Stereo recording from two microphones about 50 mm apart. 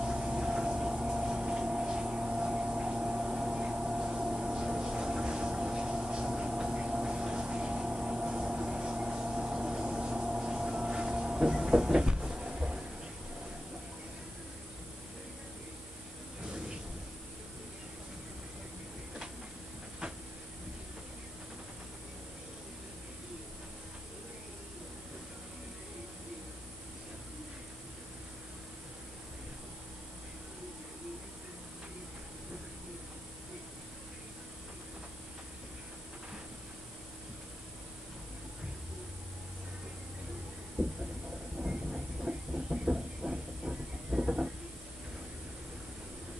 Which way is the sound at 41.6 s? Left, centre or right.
Centre.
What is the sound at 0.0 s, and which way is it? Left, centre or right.
Vehicle, centre.